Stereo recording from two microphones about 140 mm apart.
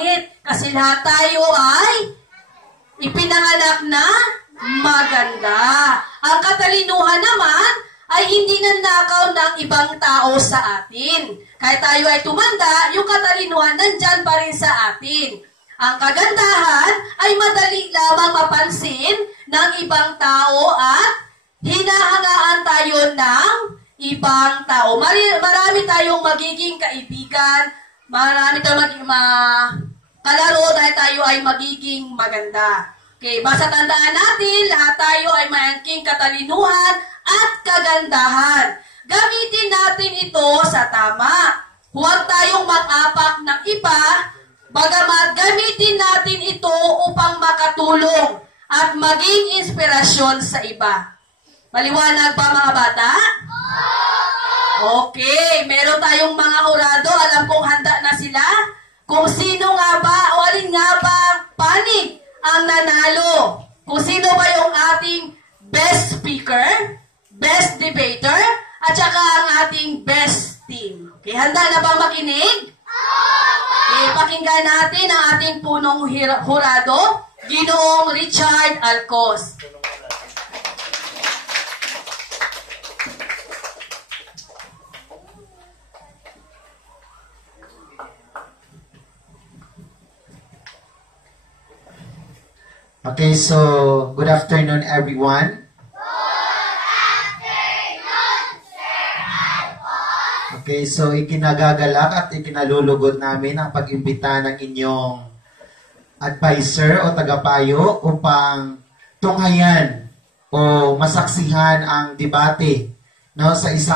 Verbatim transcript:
Kasi lahat tayo ay ipinanganak na maganda. Ang katalinuhan naman ay hindi nanakaw ng ibang tao sa atin. Kahit tayo ay tumanda, yung katalinuhan nandyan pa rin sa atin. Ang kagandahan ay madali lamang mapansin ng ibang tao at hinahangaan tayo ng ibang tao. Marami tayong magiging kaibigan, marami tayong magiging ma kalaro dahil tayo ay magiging maganda. Okay, basta tandaan natin, lahat tayo ay mayangking katalinuhan at kagandahan. Gamitin natin ito sa tama. Huwag tayong mag-apak ng iba, bagamat gamitin natin ito upang makatulong at maging inspirasyon sa iba. Maliwanag ba mga bata? Okay, meron tayong mga hurado. Alam kong handa na sila. Kung sino nga ba o alin nga ba panig ang nanalo. Kung sino ba yung ating best speaker, best debater, at saka ang ating best team. Okay, handa na ba makinig? Okay, pakinggan natin ang ating punong hurado, Ginoong Richard Alcos. Okay, so good afternoon, everyone. Good afternoon, Sir Alcos. Okay, so ikinagagalak at ikinalulugod namin ang pag-imbita ng inyong advisor o tagapayo upang tunghayan o masaksihan ang debate, no, sa isang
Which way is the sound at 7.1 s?
30° right (ahead or behind).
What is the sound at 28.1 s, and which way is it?
A woman's voice, 30° right (ahead or behind).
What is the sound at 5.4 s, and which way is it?
A woman's voice, 25° right (ahead or behind).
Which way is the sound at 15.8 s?
30° right (ahead or behind).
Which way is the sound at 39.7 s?
30° right (ahead or behind).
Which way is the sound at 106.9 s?
35° right (ahead or behind).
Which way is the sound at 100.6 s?
30° right (ahead or behind).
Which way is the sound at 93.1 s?
30° right (ahead or behind).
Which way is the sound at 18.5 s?
30° right (ahead or behind).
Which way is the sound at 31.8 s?
35° right (ahead or behind).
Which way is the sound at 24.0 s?
30° right (ahead or behind).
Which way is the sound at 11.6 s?
30° right (ahead or behind).